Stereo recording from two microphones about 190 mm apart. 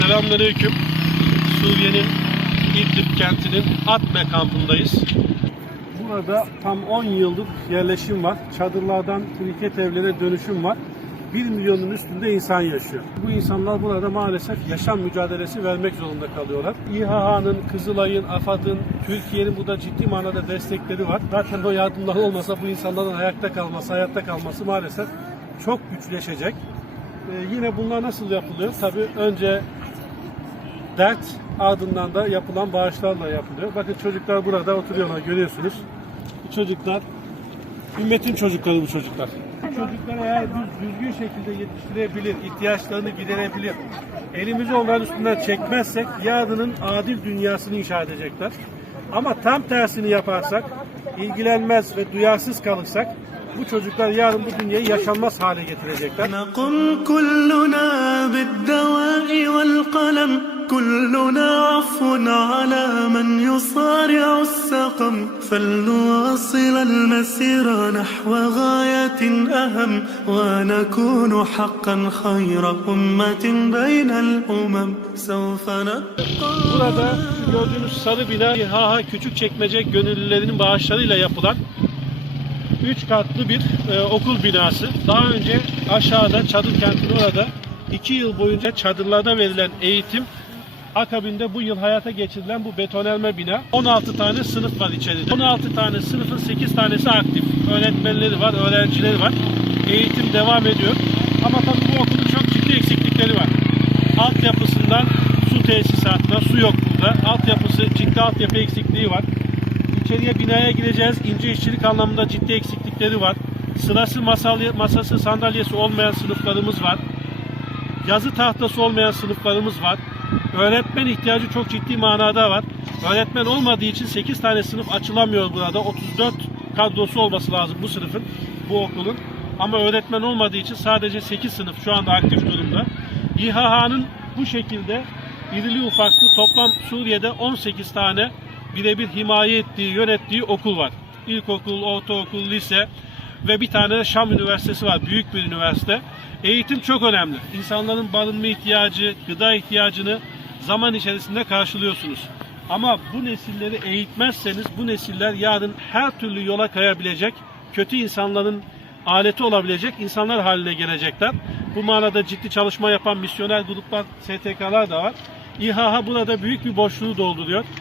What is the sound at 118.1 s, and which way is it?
Speech, 5° left (ahead or behind).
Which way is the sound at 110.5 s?
10° left (ahead or behind).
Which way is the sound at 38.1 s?
35° right (ahead or behind).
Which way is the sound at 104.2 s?
5° left (ahead or behind).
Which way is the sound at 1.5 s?
Centre (ahead or behind).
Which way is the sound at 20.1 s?
20° right (ahead or behind).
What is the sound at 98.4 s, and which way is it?
Speech, centre (ahead or behind).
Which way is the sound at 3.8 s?
Centre (ahead or behind).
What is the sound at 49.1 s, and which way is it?
A man's voice, 10° right (ahead or behind).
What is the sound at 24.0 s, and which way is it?
Speech, 15° right (ahead or behind).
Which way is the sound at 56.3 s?
Centre (ahead or behind).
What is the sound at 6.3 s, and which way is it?
Speech, 20° right (ahead or behind).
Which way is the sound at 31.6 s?
20° right (ahead or behind).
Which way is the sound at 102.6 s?
Centre (ahead or behind).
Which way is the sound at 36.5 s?
30° right (ahead or behind).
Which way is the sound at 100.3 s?
Centre (ahead or behind).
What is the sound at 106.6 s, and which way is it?
Speech, 5° left (ahead or behind).